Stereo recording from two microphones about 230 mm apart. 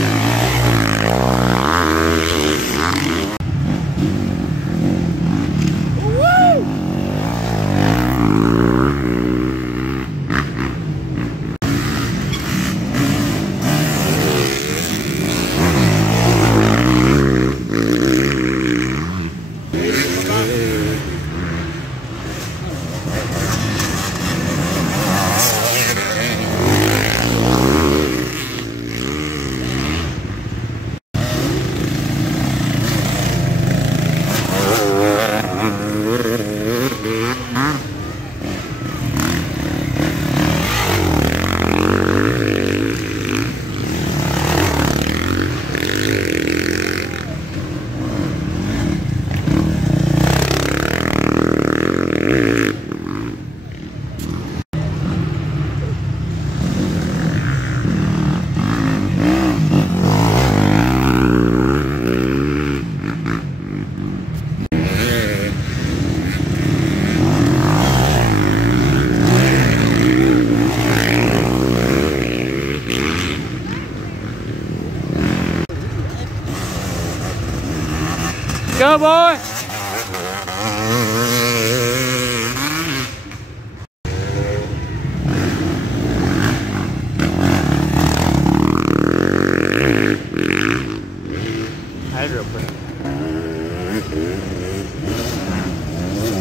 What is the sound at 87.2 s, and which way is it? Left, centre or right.
Vehicle, centre.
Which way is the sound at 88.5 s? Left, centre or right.
Centre.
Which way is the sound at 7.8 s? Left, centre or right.
Centre.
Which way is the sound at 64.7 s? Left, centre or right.
Right.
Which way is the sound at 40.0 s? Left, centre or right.
Centre.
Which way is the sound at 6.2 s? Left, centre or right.
Right.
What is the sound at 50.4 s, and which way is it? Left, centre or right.
Vehicle, centre.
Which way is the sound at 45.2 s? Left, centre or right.
Right.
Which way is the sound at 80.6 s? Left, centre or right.
Centre.